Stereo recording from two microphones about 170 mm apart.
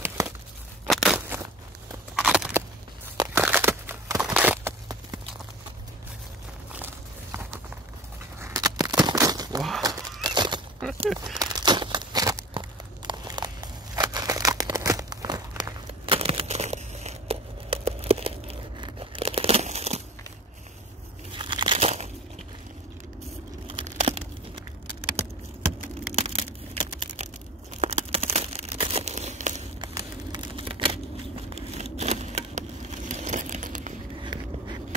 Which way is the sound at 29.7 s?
25° right (ahead or behind).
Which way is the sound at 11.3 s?
25° right (ahead or behind).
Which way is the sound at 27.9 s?
35° right (ahead or behind).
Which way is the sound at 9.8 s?
20° right (ahead or behind).